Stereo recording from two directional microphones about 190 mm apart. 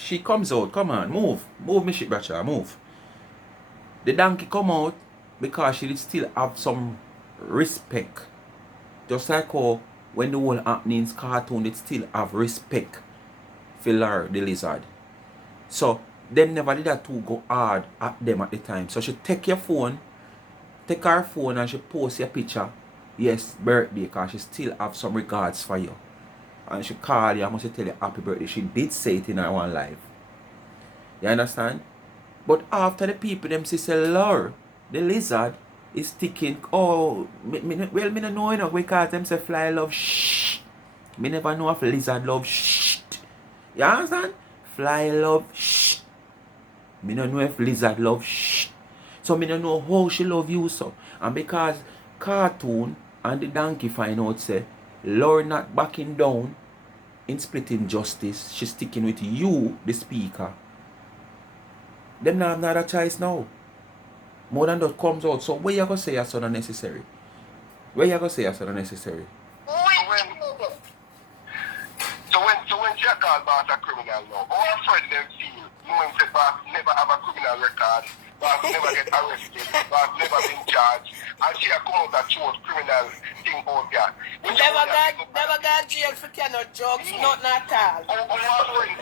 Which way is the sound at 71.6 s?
55° left (ahead or behind).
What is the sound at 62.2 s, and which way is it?
Speech, 10° right (ahead or behind).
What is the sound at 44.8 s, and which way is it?
Speech, 10° right (ahead or behind).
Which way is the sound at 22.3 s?
5° right (ahead or behind).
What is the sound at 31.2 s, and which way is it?
Speech, 10° right (ahead or behind).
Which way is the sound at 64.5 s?
10° right (ahead or behind).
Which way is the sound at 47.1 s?
10° right (ahead or behind).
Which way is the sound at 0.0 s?
5° left (ahead or behind).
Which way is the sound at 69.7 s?
50° left (ahead or behind).